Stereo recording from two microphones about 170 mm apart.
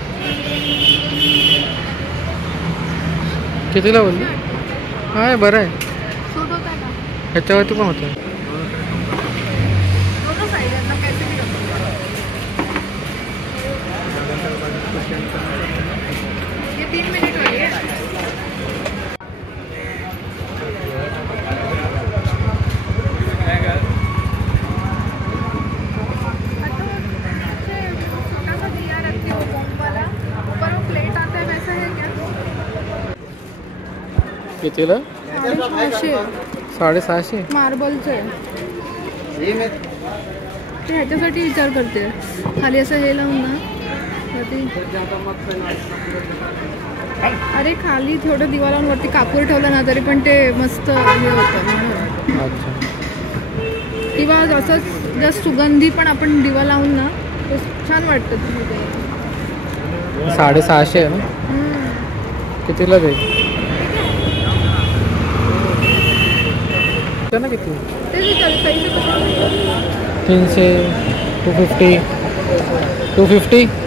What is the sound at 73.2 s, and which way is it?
Speech, 35° left (ahead or behind).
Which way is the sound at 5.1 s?
20° left (ahead or behind).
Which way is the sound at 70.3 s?
35° left (ahead or behind).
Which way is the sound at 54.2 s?
65° left (ahead or behind).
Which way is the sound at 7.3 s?
10° left (ahead or behind).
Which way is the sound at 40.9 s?
70° left (ahead or behind).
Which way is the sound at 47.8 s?
90° left.